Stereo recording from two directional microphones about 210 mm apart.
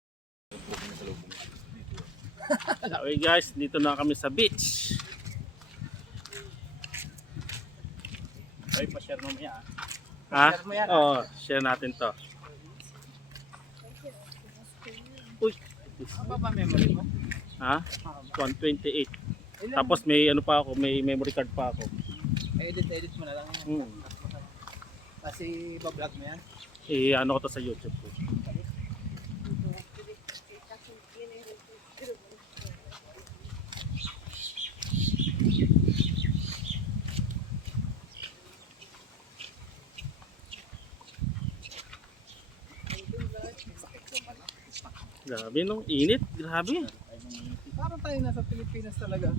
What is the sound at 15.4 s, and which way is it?
Speech, centre (ahead or behind).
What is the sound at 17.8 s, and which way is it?
Speech, 15° right (ahead or behind).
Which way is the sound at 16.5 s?
5° right (ahead or behind).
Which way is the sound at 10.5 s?
15° right (ahead or behind).